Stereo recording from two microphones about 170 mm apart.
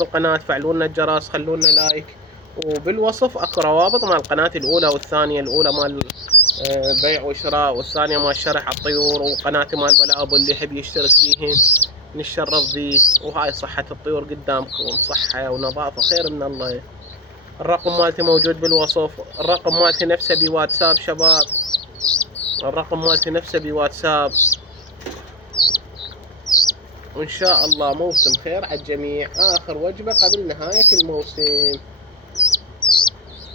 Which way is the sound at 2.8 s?
30° right (ahead or behind).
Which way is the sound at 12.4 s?
20° right (ahead or behind).